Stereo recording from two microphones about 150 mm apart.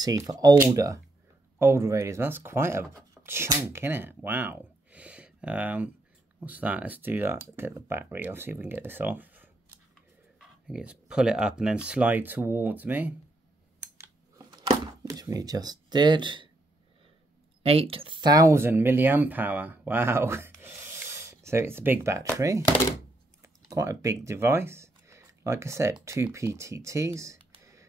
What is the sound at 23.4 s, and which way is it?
Speech, 20° right (ahead or behind).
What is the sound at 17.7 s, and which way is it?
Speech, 40° right (ahead or behind).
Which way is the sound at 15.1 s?
25° right (ahead or behind).